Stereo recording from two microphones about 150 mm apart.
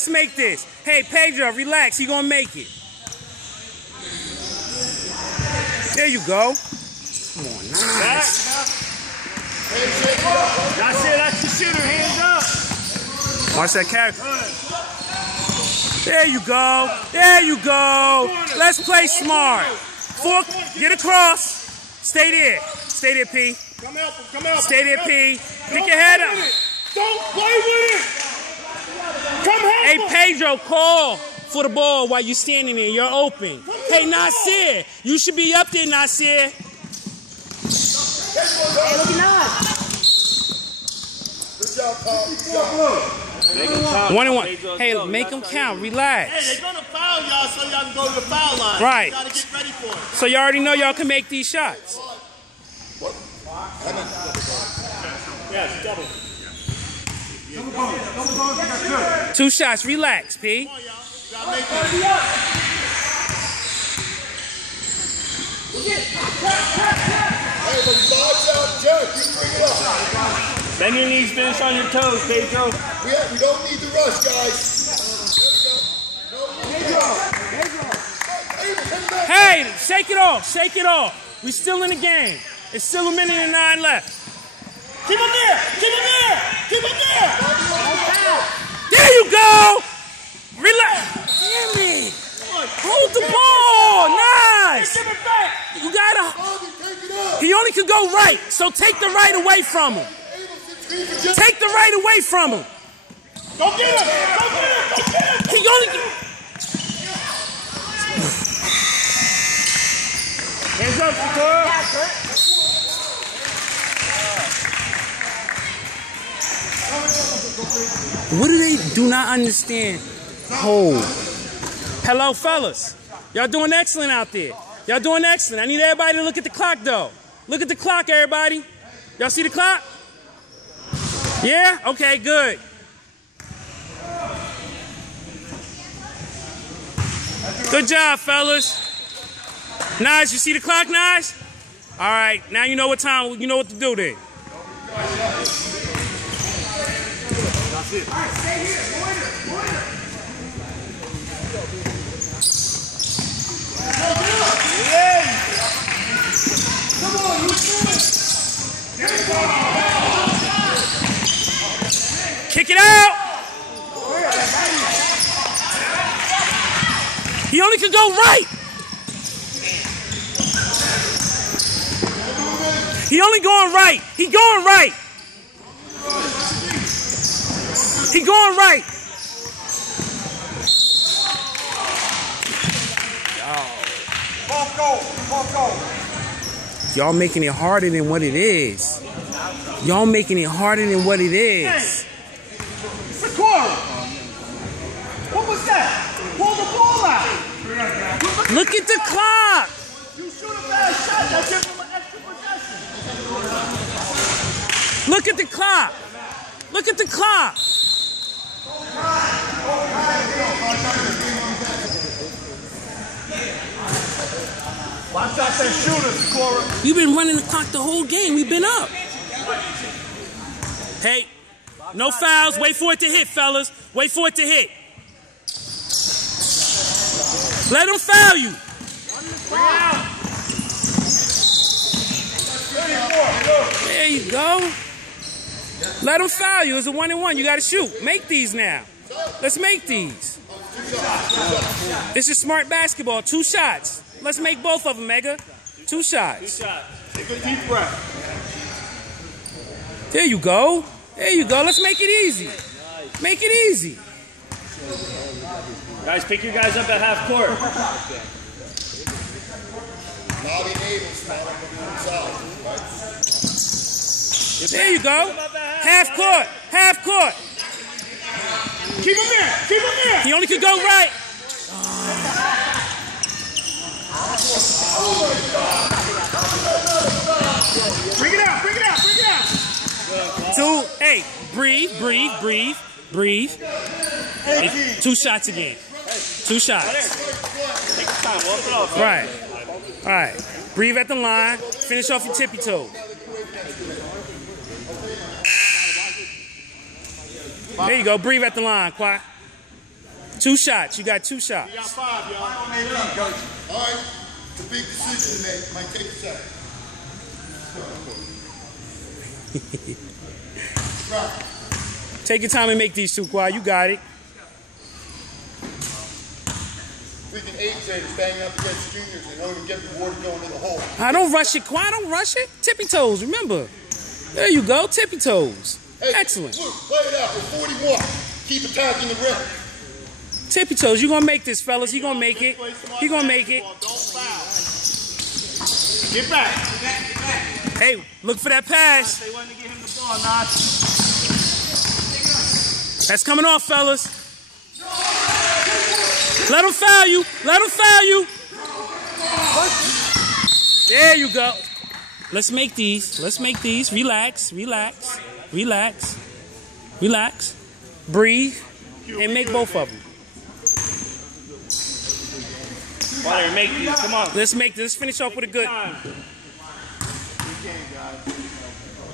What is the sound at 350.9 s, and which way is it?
A man's voice, 25° right (ahead or behind).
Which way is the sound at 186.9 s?
20° right (ahead or behind).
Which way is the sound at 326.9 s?
80° right.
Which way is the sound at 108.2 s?
20° right (ahead or behind).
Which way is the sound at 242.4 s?
20° right (ahead or behind).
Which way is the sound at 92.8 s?
25° right (ahead or behind).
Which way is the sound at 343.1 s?
25° right (ahead or behind).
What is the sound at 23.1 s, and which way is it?
Speech, 15° right (ahead or behind).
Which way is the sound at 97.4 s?
20° right (ahead or behind).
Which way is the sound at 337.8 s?
25° right (ahead or behind).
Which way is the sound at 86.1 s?
45° right (ahead or behind).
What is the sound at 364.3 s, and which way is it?
A man's voice, 25° right (ahead or behind).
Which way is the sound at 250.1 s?
15° right (ahead or behind).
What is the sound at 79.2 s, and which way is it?
Speech, 5° right (ahead or behind).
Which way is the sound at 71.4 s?
60° right (ahead or behind).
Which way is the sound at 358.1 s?
20° right (ahead or behind).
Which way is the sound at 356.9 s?
40° right (ahead or behind).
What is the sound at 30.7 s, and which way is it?
A man's voice, 30° left (ahead or behind).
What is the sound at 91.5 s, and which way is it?
Speech, 25° right (ahead or behind).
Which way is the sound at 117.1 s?
70° right (ahead or behind).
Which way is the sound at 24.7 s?
15° right (ahead or behind).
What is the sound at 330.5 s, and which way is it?
Speech, 25° right (ahead or behind).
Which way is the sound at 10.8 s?
80° right.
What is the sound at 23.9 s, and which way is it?
Speech, 90° right.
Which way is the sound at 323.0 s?
25° right (ahead or behind).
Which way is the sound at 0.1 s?
20° right (ahead or behind).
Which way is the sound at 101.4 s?
20° right (ahead or behind).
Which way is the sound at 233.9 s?
25° right (ahead or behind).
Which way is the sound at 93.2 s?
30° right (ahead or behind).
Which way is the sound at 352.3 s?
45° right (ahead or behind).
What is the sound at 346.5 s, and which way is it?
Speech, 30° right (ahead or behind).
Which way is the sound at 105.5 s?
30° right (ahead or behind).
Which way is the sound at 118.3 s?
25° right (ahead or behind).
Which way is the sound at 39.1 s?
75° left (ahead or behind).